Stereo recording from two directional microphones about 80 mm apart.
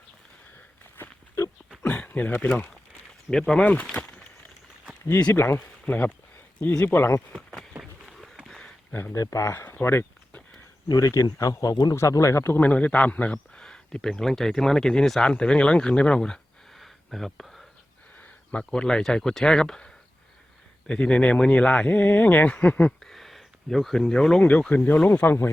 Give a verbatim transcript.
นี่นะครับพี่น้องเบ็ดประมาณยี่สิบหลังนะครับยี่สิบกว่าหลังนะครับได้ปลาพอได้อยู่ได้กินเอาขอบคุณทุกทรัพย์ทุกไรครับทุกคอมเมนต์ที่ตามนะครับที่เป็นกำลังใจที่มาในเกณฑ์ที่นิสานแต่เป็นกำลังขึ้นได้พี่น้องนะครับมากดไลค์ใจกดแชร์ครับแต่ที่ในๆมือนี้ลาแห้งๆเดี๋ยวขึ้นเดี๋ยวลงเดี๋ยวขึ้นเดี๋ยวลงฟังหวย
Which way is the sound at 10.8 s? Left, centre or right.
Left.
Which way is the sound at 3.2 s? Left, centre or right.
Centre.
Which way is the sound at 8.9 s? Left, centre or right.
Left.